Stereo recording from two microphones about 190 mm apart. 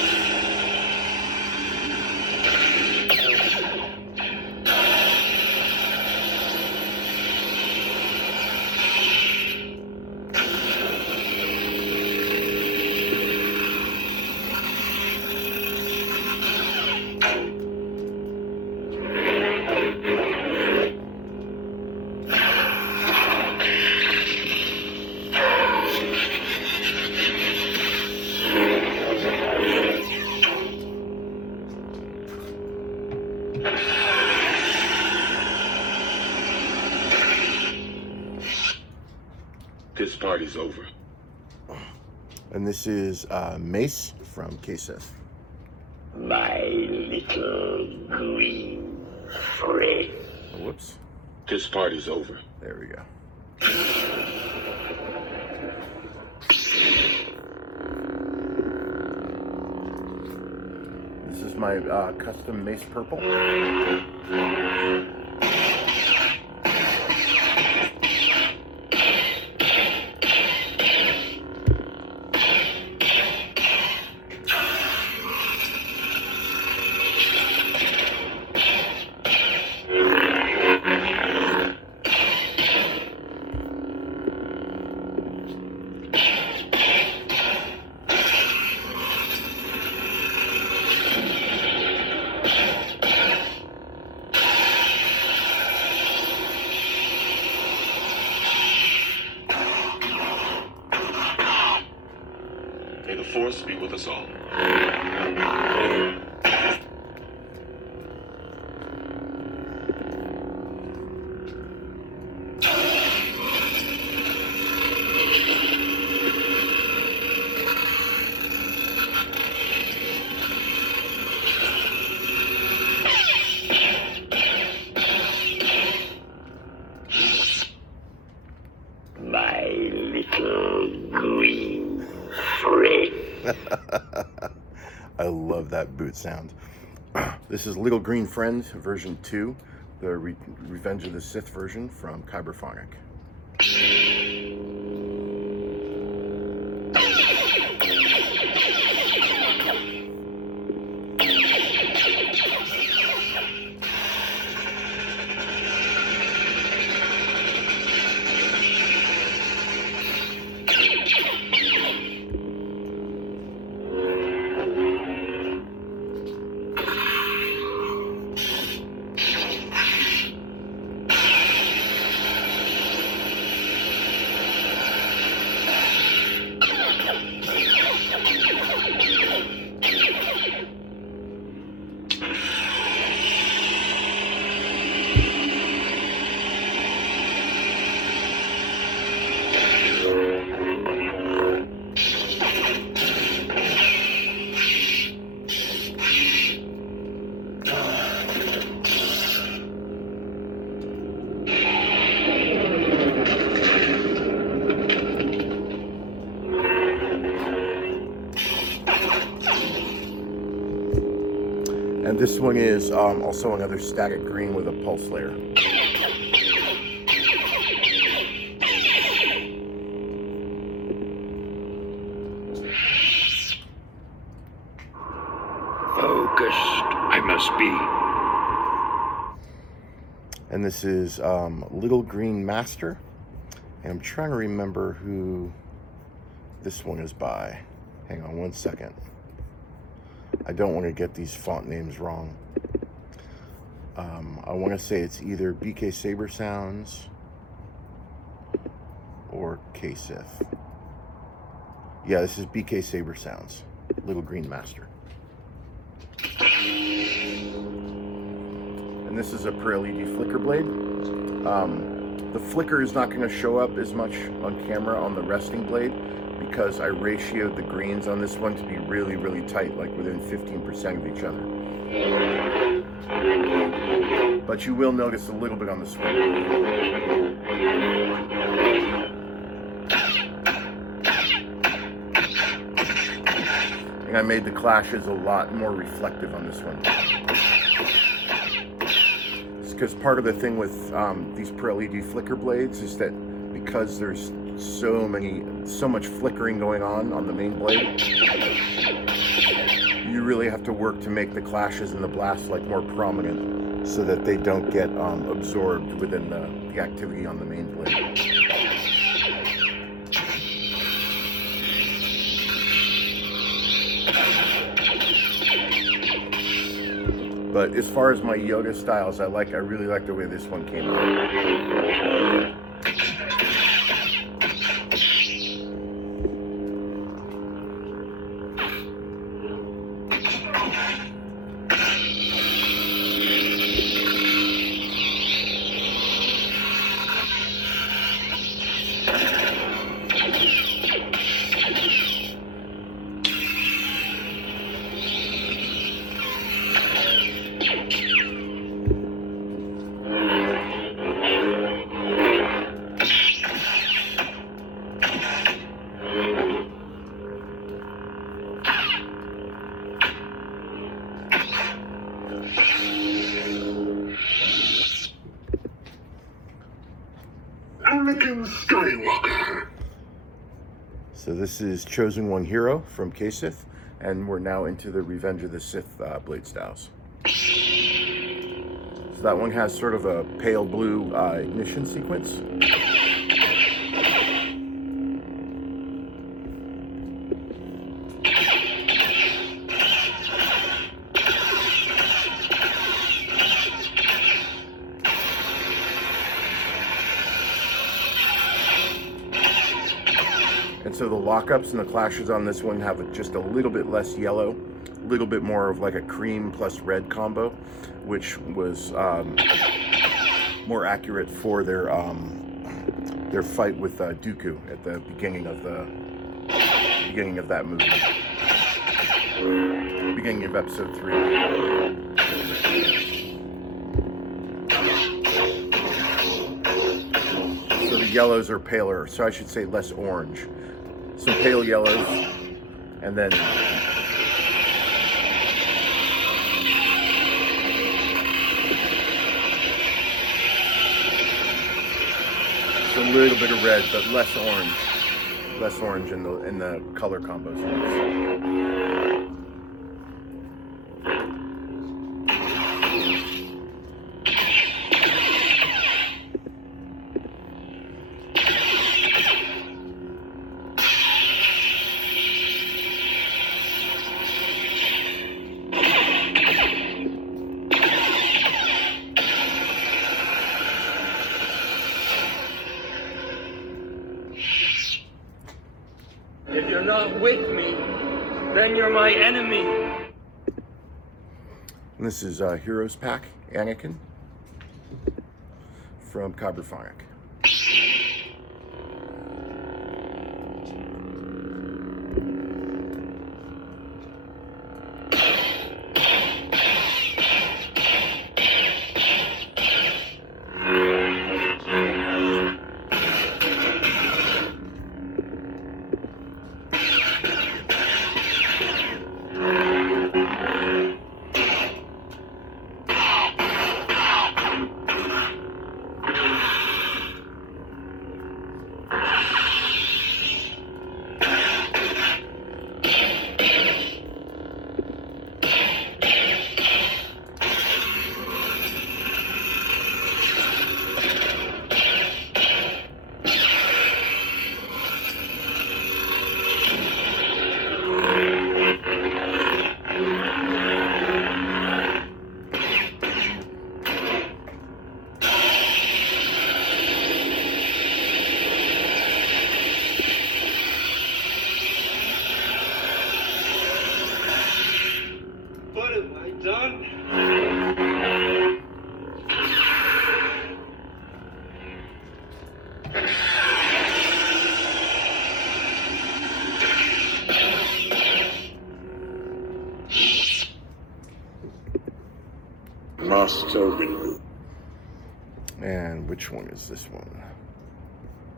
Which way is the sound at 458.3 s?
25° right (ahead or behind).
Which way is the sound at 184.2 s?
30° right (ahead or behind).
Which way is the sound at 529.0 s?
20° right (ahead or behind).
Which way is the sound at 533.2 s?
20° right (ahead or behind).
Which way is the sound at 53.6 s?
20° right (ahead or behind).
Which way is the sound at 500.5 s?
15° right (ahead or behind).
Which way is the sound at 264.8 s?
20° right (ahead or behind).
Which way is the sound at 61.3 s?
5° right (ahead or behind).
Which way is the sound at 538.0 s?
5° right (ahead or behind).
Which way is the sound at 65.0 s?
20° right (ahead or behind).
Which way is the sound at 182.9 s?
45° right (ahead or behind).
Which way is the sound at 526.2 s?
25° right (ahead or behind).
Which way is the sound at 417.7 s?
20° right (ahead or behind).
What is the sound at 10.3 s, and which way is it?
Vehicle, 20° right (ahead or behind).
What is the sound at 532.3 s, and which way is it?
Music, 20° right (ahead or behind).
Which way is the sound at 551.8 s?
40° right (ahead or behind).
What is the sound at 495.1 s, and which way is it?
Music, 20° right (ahead or behind).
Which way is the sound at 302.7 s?
25° right (ahead or behind).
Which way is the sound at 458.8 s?
40° right (ahead or behind).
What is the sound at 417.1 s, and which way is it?
Speech, centre (ahead or behind).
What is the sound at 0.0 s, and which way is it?
Vehicle, 20° right (ahead or behind).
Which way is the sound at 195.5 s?
20° right (ahead or behind).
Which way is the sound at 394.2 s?
20° right (ahead or behind).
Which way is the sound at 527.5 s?
20° right (ahead or behind).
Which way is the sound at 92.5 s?
20° right (ahead or behind).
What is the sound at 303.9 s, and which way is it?
Speech, centre (ahead or behind).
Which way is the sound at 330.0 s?
15° right (ahead or behind).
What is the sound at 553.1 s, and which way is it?
Vehicle, 40° right (ahead or behind).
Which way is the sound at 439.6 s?
25° right (ahead or behind).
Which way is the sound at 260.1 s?
20° right (ahead or behind).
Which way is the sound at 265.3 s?
5° right (ahead or behind).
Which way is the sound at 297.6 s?
25° right (ahead or behind).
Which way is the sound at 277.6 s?
Centre (ahead or behind).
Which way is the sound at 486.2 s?
Centre (ahead or behind).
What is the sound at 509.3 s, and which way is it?
Vehicle, 10° right (ahead or behind).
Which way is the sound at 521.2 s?
20° right (ahead or behind).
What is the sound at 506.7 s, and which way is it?
Music, 20° right (ahead or behind).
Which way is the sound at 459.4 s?
20° right (ahead or behind).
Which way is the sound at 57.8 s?
20° right (ahead or behind).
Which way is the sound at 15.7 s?
20° right (ahead or behind).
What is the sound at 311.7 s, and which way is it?
Vehicle, 20° right (ahead or behind).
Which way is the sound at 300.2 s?
Centre (ahead or behind).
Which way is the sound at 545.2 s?
20° right (ahead or behind).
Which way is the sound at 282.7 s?
5° right (ahead or behind).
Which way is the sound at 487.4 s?
20° right (ahead or behind).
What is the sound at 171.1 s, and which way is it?
Vehicle, 20° right (ahead or behind).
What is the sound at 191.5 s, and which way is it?
Music, 20° right (ahead or behind).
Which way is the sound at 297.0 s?
20° right (ahead or behind).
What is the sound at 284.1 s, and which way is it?
Speech, 5° right (ahead or behind).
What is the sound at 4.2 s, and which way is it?
Mechanisms, 20° right (ahead or behind).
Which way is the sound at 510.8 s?
20° right (ahead or behind).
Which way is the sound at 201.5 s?
20° right (ahead or behind).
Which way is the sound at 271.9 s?
20° right (ahead or behind).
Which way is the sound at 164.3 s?
5° right (ahead or behind).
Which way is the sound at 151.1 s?
25° right (ahead or behind).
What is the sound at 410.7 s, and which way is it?
Speech, 5° right (ahead or behind).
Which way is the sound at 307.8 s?
20° right (ahead or behind).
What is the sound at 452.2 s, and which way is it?
Printer, 15° right (ahead or behind).